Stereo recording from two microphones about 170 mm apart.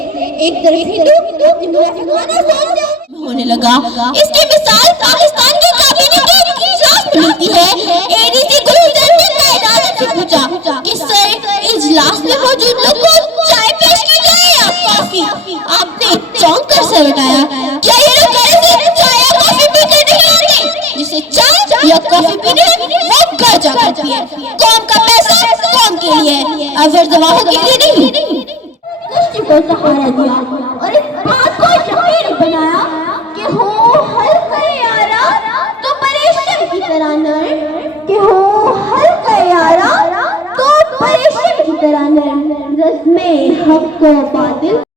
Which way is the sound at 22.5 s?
40° right (ahead or behind).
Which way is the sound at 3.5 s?
35° right (ahead or behind).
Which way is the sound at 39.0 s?
15° right (ahead or behind).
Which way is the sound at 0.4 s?
55° right (ahead or behind).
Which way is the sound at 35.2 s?
Centre (ahead or behind).